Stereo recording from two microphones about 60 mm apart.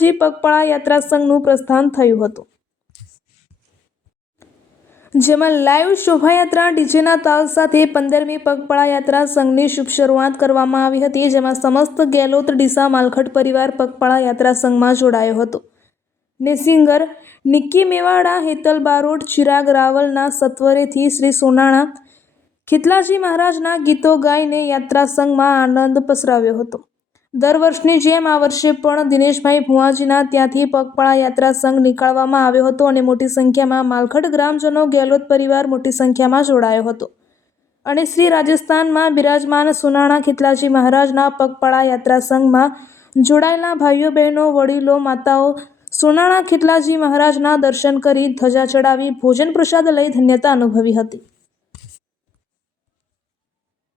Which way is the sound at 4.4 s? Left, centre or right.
Left.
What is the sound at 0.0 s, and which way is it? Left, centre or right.
A woman's voice, left.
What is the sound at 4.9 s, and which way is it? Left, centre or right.
A woman's voice, left.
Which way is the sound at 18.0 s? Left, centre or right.
Left.